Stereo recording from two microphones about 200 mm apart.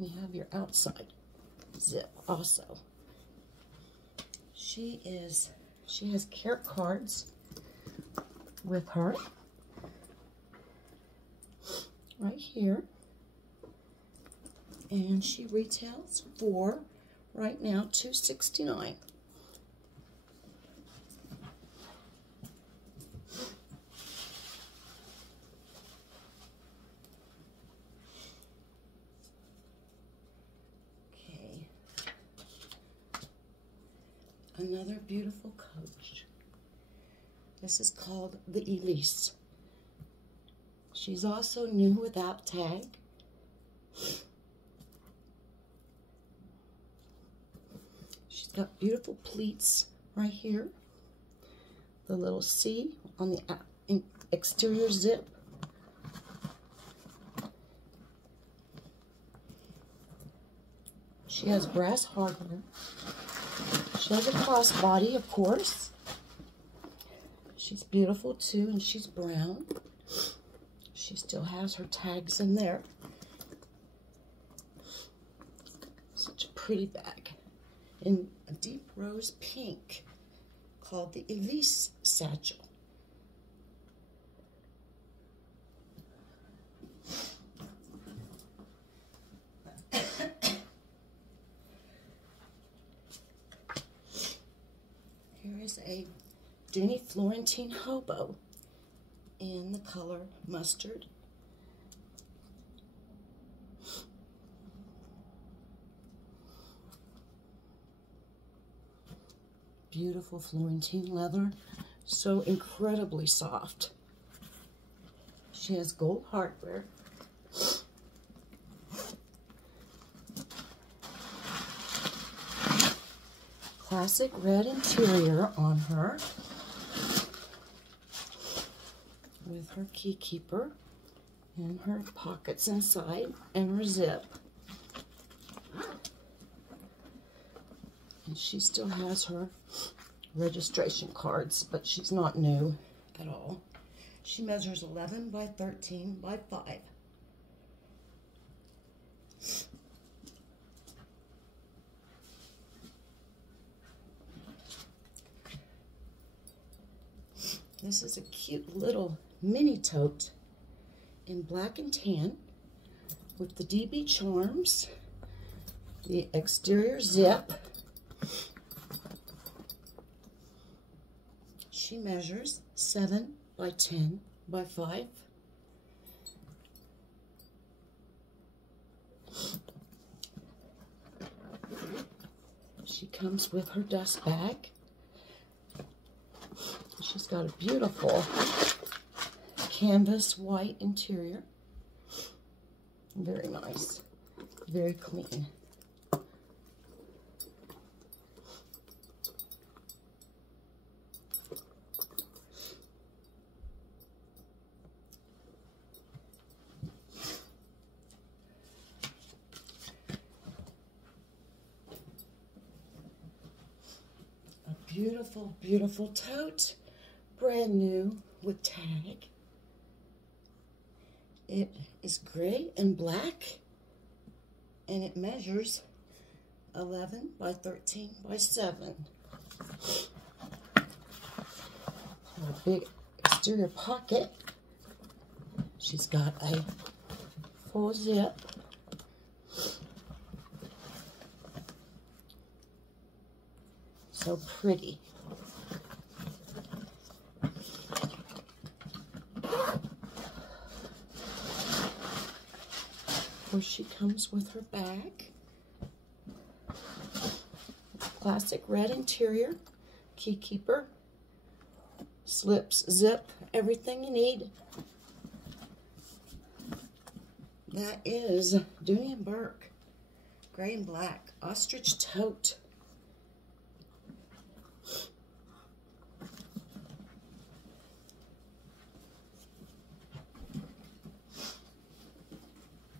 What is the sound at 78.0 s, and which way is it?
A woman's voice, 35° right (ahead or behind).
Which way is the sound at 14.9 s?
35° right (ahead or behind).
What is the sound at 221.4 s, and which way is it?
A woman's voice, 35° right (ahead or behind).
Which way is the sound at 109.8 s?
30° right (ahead or behind).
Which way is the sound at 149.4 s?
40° right (ahead or behind).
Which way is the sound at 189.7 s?
30° right (ahead or behind).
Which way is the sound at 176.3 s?
10° left (ahead or behind).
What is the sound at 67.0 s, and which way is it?
Speech, 25° right (ahead or behind).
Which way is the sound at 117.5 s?
20° right (ahead or behind).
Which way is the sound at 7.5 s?
5° left (ahead or behind).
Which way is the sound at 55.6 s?
Centre (ahead or behind).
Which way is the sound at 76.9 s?
25° right (ahead or behind).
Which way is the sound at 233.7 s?
25° right (ahead or behind).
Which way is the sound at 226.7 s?
35° right (ahead or behind).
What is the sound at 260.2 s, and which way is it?
Speech, 30° right (ahead or behind).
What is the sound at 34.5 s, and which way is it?
Speech, 35° right (ahead or behind).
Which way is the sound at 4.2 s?
35° right (ahead or behind).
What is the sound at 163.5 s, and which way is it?
Speech, 30° right (ahead or behind).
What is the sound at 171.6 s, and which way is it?
A woman's voice, 35° right (ahead or behind).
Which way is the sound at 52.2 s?
25° right (ahead or behind).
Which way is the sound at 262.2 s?
30° right (ahead or behind).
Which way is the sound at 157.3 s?
40° right (ahead or behind).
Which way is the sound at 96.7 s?
30° right (ahead or behind).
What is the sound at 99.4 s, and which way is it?
Speech, 35° right (ahead or behind).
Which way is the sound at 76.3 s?
25° right (ahead or behind).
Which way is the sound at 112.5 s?
30° right (ahead or behind).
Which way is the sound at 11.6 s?
20° right (ahead or behind).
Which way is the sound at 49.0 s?
30° right (ahead or behind).